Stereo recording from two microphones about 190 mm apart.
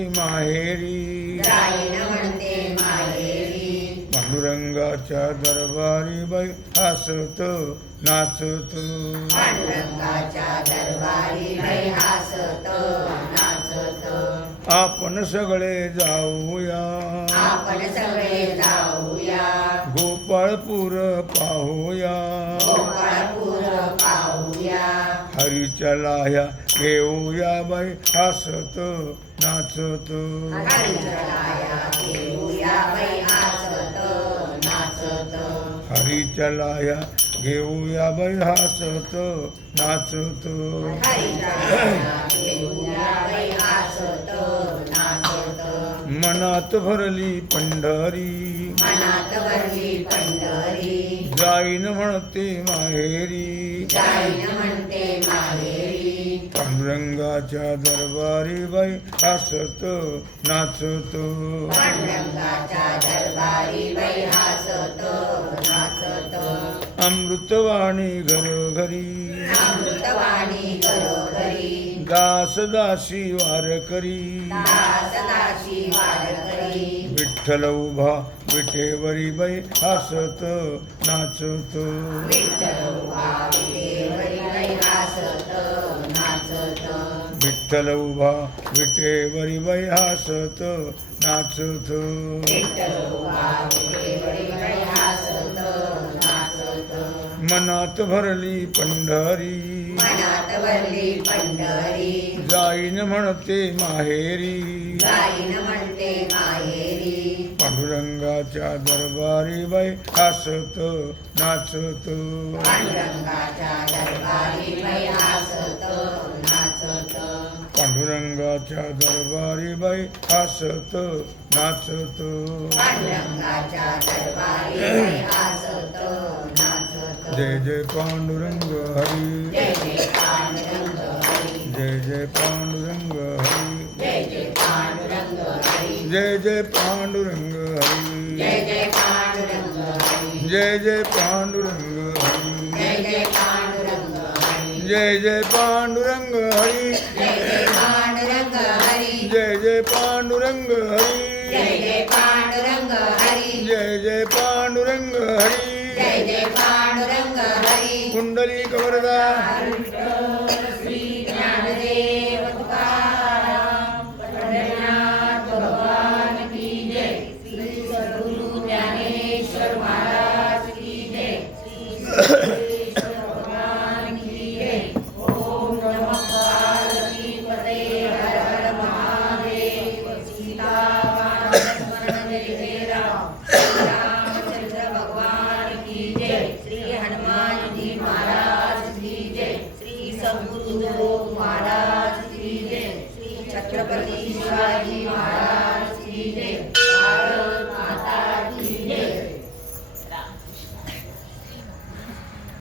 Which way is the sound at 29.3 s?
Centre (ahead or behind).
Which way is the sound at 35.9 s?
Centre (ahead or behind).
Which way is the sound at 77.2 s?
Centre (ahead or behind).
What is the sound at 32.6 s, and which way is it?
Music, 45° right (ahead or behind).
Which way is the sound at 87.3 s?
Centre (ahead or behind).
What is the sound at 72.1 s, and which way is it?
Speech, centre (ahead or behind).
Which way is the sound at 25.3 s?
Centre (ahead or behind).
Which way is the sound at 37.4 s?
Centre (ahead or behind).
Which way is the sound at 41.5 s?
Centre (ahead or behind).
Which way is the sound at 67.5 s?
Centre (ahead or behind).